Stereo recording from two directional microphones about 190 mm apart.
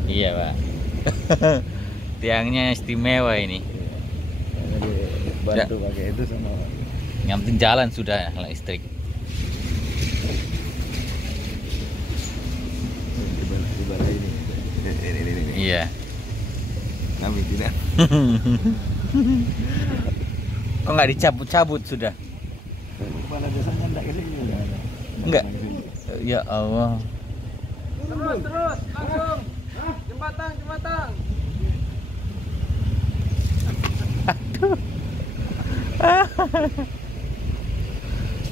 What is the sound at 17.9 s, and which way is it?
Speech, centre (ahead or behind).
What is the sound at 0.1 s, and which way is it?
Speech, 30° left (ahead or behind).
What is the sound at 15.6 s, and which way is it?
Speech, 5° right (ahead or behind).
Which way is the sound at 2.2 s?
Centre (ahead or behind).